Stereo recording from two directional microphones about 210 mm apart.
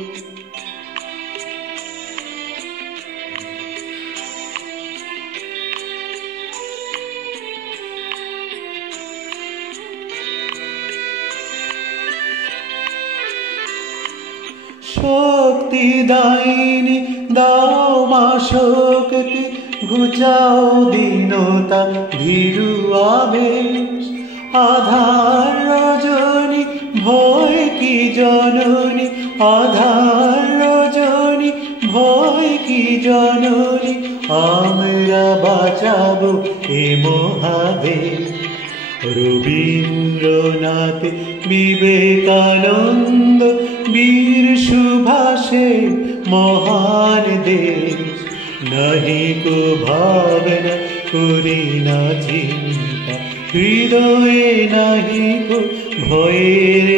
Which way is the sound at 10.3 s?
50° right (ahead or behind).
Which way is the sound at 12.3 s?
35° right (ahead or behind).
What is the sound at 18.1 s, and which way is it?
Music, 30° right (ahead or behind).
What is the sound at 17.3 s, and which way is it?
Mantra, 35° right (ahead or behind).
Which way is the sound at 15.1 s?
35° right (ahead or behind).